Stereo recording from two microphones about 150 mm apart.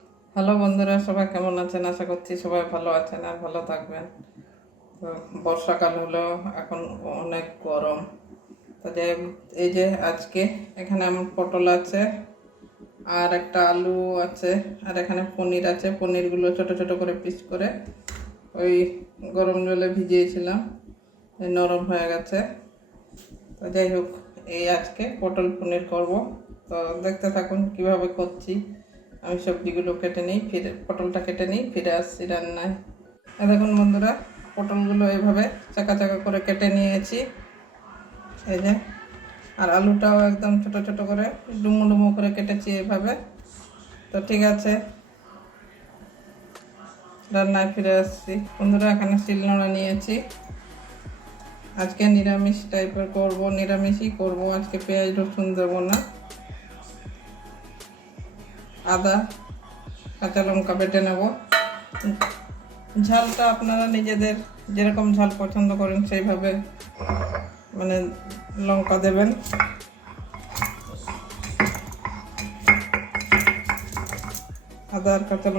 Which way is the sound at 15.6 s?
55° left (ahead or behind).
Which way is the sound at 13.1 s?
75° left (ahead or behind).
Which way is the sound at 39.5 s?
75° left (ahead or behind).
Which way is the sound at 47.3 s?
50° left (ahead or behind).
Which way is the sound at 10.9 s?
50° left (ahead or behind).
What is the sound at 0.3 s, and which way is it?
Speech, 35° left (ahead or behind).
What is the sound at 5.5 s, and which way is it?
Speech, 65° left (ahead or behind).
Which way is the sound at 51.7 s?
75° left (ahead or behind).